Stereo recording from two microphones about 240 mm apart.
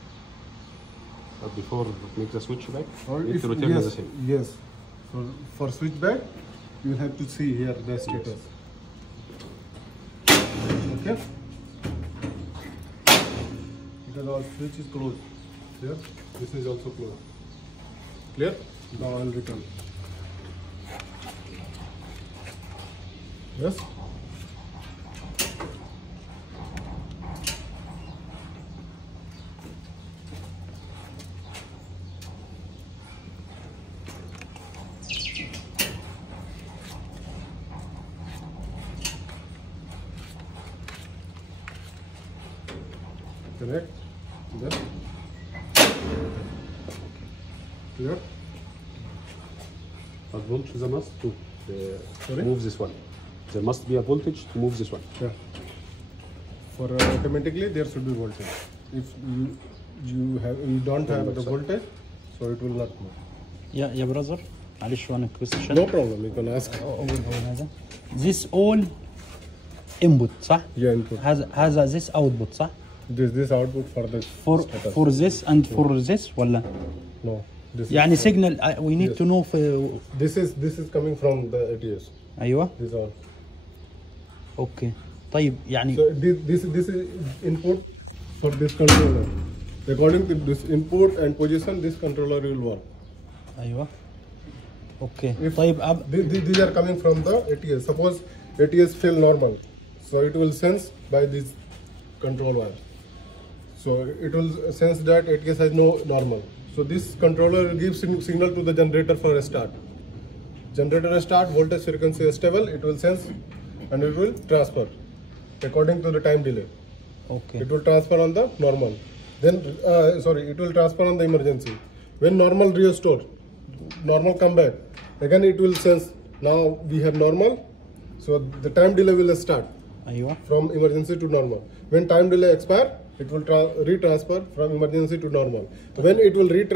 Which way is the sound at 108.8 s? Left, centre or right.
Left.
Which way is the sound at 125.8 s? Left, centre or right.
Left.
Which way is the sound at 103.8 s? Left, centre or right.
Left.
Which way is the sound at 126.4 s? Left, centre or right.
Left.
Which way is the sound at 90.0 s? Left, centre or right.
Left.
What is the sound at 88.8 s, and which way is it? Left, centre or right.
A man's voice, centre.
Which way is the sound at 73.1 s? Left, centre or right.
Centre.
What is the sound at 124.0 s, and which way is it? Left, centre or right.
A man's voice, left.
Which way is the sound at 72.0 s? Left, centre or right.
Right.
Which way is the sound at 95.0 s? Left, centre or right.
Centre.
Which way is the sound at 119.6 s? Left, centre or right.
Left.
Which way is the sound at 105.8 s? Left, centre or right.
Left.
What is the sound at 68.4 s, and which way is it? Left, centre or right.
A man's voice, centre.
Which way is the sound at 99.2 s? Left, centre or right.
Left.